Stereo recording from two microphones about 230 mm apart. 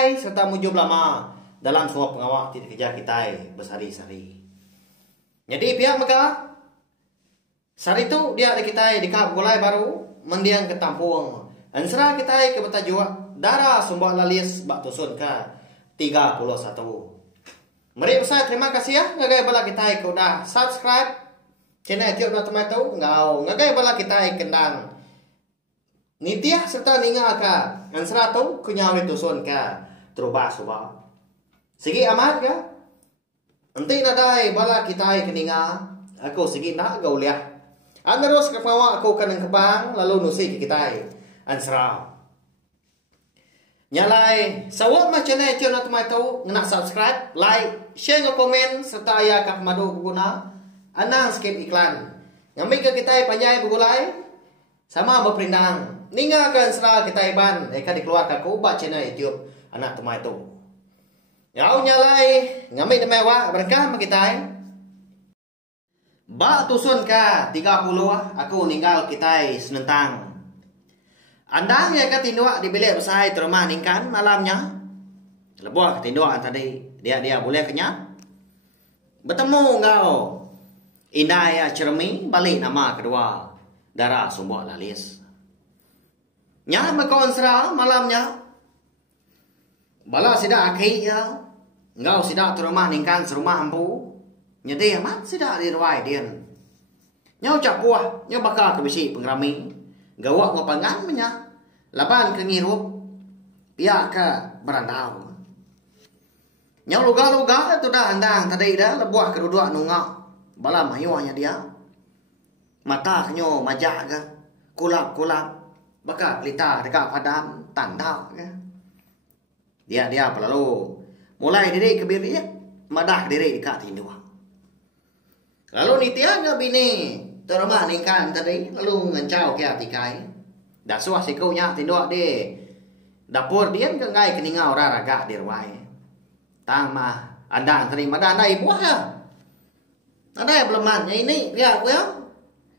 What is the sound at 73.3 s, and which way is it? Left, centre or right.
A woman's voice, left.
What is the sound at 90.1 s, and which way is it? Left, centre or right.
A woman's voice, left.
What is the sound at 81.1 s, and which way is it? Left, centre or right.
A woman's voice, left.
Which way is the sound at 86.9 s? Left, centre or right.
Left.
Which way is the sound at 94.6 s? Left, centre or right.
Left.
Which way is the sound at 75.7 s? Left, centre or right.
Left.